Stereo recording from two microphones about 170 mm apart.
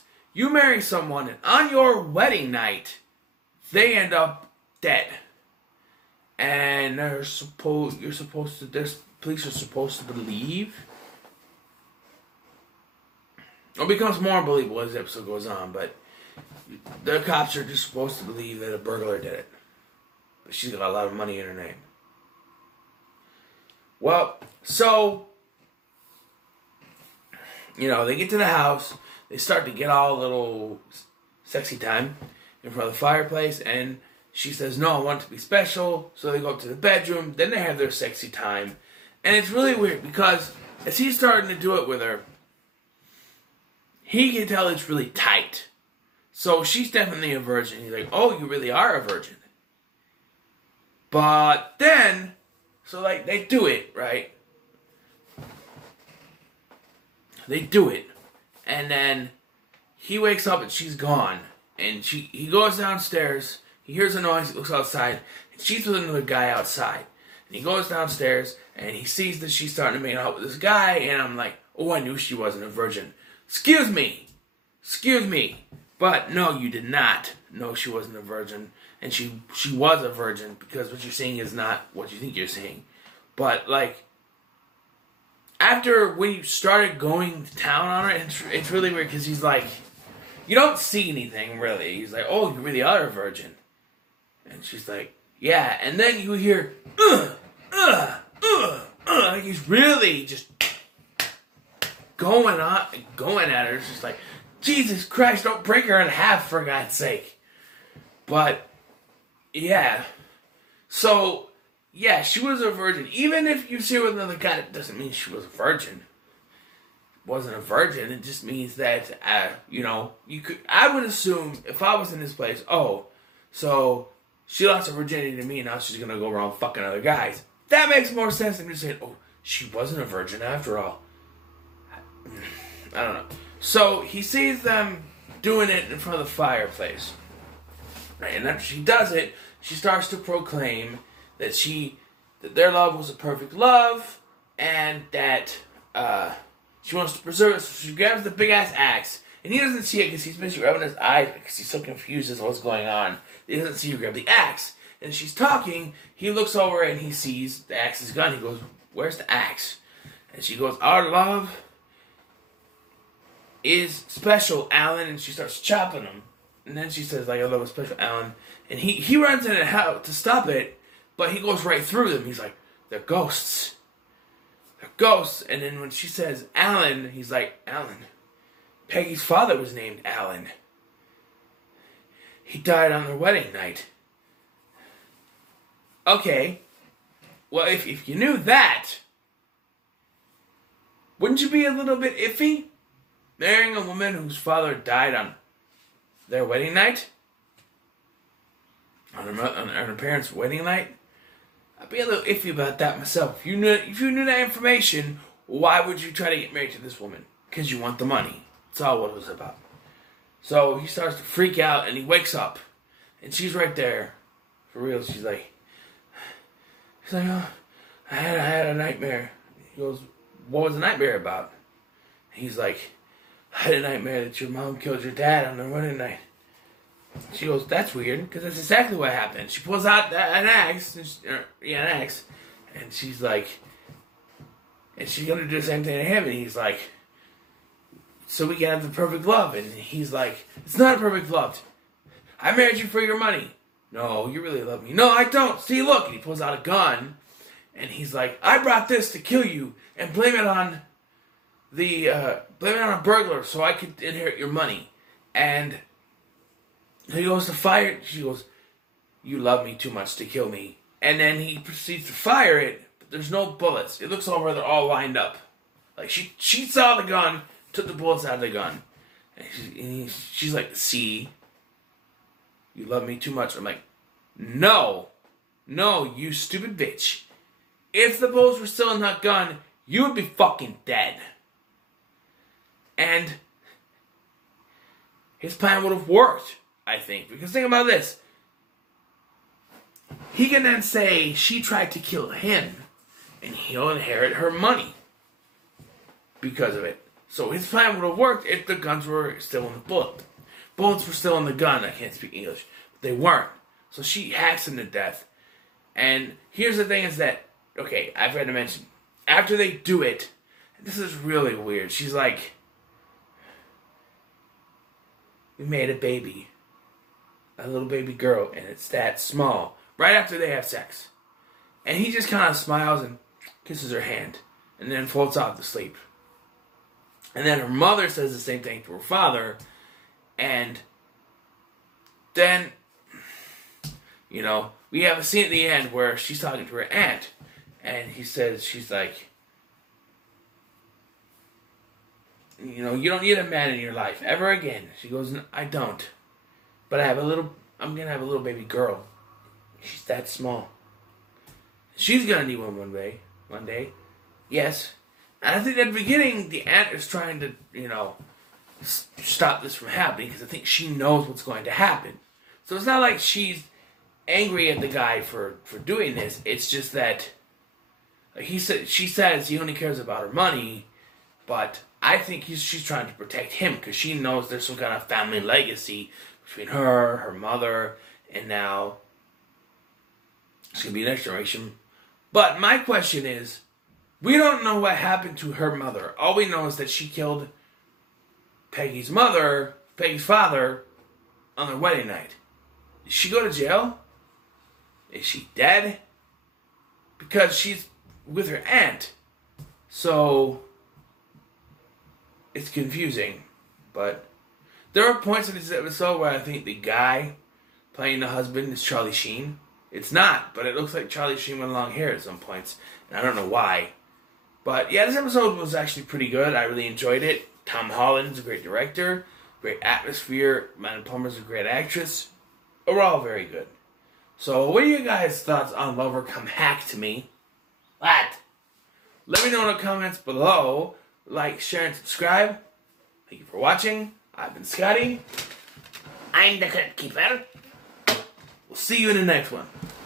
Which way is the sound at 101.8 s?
15° right (ahead or behind).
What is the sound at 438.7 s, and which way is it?
Speech, 15° right (ahead or behind).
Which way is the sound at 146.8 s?
15° right (ahead or behind).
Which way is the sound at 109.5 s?
10° right (ahead or behind).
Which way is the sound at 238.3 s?
15° right (ahead or behind).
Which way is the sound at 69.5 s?
15° right (ahead or behind).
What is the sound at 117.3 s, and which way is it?
Speech, 10° right (ahead or behind).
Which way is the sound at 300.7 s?
15° right (ahead or behind).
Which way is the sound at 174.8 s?
10° right (ahead or behind).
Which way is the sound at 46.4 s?
10° right (ahead or behind).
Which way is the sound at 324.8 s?
15° right (ahead or behind).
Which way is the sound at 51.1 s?
10° right (ahead or behind).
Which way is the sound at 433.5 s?
15° right (ahead or behind).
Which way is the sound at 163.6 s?
10° right (ahead or behind).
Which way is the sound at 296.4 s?
15° right (ahead or behind).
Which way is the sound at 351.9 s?
15° right (ahead or behind).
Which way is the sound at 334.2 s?
15° right (ahead or behind).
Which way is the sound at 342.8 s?
10° right (ahead or behind).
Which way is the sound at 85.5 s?
15° right (ahead or behind).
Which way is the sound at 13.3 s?
10° right (ahead or behind).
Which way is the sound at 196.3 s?
10° right (ahead or behind).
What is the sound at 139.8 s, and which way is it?
Speech, 10° right (ahead or behind).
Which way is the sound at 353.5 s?
15° right (ahead or behind).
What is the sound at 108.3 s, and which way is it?
A man's voice, 5° right (ahead or behind).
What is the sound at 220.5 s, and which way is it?
Speech, 10° right (ahead or behind).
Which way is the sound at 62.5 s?
15° right (ahead or behind).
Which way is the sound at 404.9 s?
10° right (ahead or behind).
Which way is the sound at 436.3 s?
15° right (ahead or behind).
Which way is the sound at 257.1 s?
10° right (ahead or behind).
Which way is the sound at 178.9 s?
10° right (ahead or behind).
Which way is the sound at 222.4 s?
10° right (ahead or behind).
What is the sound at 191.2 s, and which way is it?
Speech, 10° right (ahead or behind).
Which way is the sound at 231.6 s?
15° right (ahead or behind).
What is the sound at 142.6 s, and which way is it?
Speech, 15° right (ahead or behind).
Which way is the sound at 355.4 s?
15° right (ahead or behind).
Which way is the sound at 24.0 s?
15° right (ahead or behind).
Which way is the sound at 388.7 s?
10° right (ahead or behind).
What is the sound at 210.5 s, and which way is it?
Speech, 10° right (ahead or behind).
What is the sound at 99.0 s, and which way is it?
A man's voice, 15° right (ahead or behind).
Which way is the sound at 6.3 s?
10° right (ahead or behind).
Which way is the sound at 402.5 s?
10° right (ahead or behind).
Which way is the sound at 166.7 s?
10° right (ahead or behind).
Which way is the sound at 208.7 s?
10° right (ahead or behind).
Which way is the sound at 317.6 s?
10° right (ahead or behind).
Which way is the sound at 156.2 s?
10° right (ahead or behind).